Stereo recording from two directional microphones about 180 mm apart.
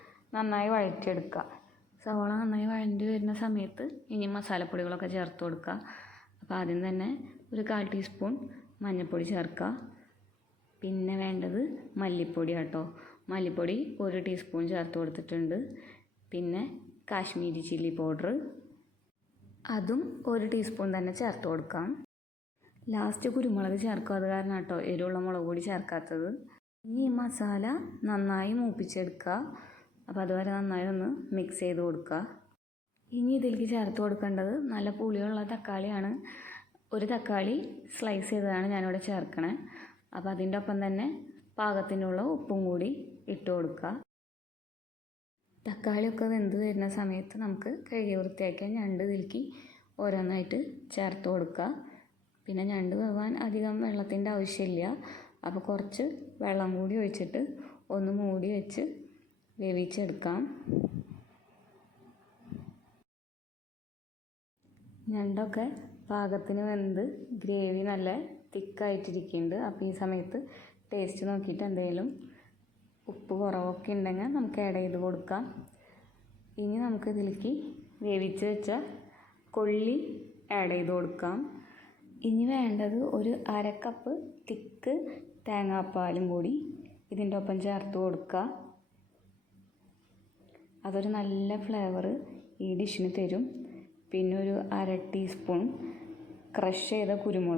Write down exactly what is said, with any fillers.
നന്നായി വഴറ്റിയെടുക്കുക. സവാള നന്നായി വഴണ്ടി വരുന്ന സമയത്ത് ഇനി മസാലപ്പൊടികളൊക്കെ ചേർത്ത് കൊടുക്കുക. അപ്പോൾ ആദ്യം തന്നെ ഒരു കാൽ ടീസ്പൂൺ മഞ്ഞൾപ്പൊടി ചേർക്കുക. പിന്നെ വേണ്ടത് മല്ലിപ്പൊടി കേട്ടോ. മല്ലിപ്പൊടി ഒരു ടീസ്പൂൺ ചേർത്ത് കൊടുത്തിട്ടുണ്ട്. പിന്നെ കാശ്മീരി ചില്ലി പൗഡർ അതും ഒരു ടീസ്പൂൺ തന്നെ ചേർത്ത് കൊടുക്കാം. ലാസ്റ്റ് കുരുമുളക് ചേർക്കുക. അത് കാരണം കേട്ടോ എരിവുള്ള മുളക് പൊടി ചേർക്കാത്തത്. ഇനി ഈ മസാല നന്നായി മൂപ്പിച്ചെടുക്കുക. അപ്പോൾ അതുവരെ നന്നായി ഒന്ന് മിക്സ് ചെയ്ത് കൊടുക്കുക. ഇനി ഇതിലേക്ക് ചേർത്ത് കൊടുക്കേണ്ടത് നല്ല പുളിയുള്ള തക്കാളിയാണ്. ഒരു തക്കാളി സ്ലൈസ് ചെയ്തതാണ് ഞാനിവിടെ ചേർക്കണേ. അപ്പോൾ അതിൻ്റെ ഒപ്പം തന്നെ പാകത്തിനുള്ള ഉപ്പും കൂടി ഇട്ട് കൊടുക്കുക. തക്കാളിയൊക്കെ വെന്ത് വരുന്ന സമയത്ത് നമുക്ക് കഴുകി വൃത്തിയാക്കിയ ഞണ്ട് ഇതിലേക്ക് ഓരോന്നായിട്ട് ചേർത്ത് കൊടുക്കുക. പിന്നെ ഞണ്ട് വേവാൻ അധികം വെള്ളത്തിൻ്റെ ആവശ്യമില്ല. അപ്പോൾ കുറച്ച് വെള്ളം കൂടി ഒഴിച്ചിട്ട് ഒന്ന് മൂടി വെച്ച് വേവിച്ചെടുക്കാം. ഞണ്ടൊക്കെ പാകത്തിന് വെന്ത് ഗ്രേവി നല്ല തിക്കായിട്ടിരിക്കുന്നുണ്ട്. അപ്പോൾ ഈ സമയത്ത് ടേസ്റ്റ് നോക്കിയിട്ട് എന്തെങ്കിലും ഉപ്പ് കുറവൊക്കെ ഉണ്ടെങ്കിൽ നമുക്ക് ആഡ് ചെയ്ത് കൊടുക്കാം. ഇനി നമുക്ക് ഇതിലേക്ക് വേവിച്ച് വെച്ച കൊള്ളി ആഡ് ചെയ്ത് കൊടുക്കാം. ഇനി വേണ്ടത് ഒരു അര കപ്പ് തിക്ക് തേങ്ങാപ്പാലും കൂടി ഇതിൻ്റെ ഒപ്പം ചേർത്ത് കൊടുക്കുക. അതൊരു നല്ല ഫ്ലേവർ ഈ ഡിഷിന് തരും. പിന്നെ ഒരു അര ടീസ്പൂൺ ക്രഷ് ചെയ്ത കുരുമുളക്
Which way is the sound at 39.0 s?
10° left (ahead or behind).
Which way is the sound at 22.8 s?
15° left (ahead or behind).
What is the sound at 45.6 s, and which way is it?
A woman's voice, 25° left (ahead or behind).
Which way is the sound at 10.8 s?
10° left (ahead or behind).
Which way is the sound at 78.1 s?
10° left (ahead or behind).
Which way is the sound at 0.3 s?
Centre (ahead or behind).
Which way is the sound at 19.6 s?
20° left (ahead or behind).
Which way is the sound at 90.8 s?
5° left (ahead or behind).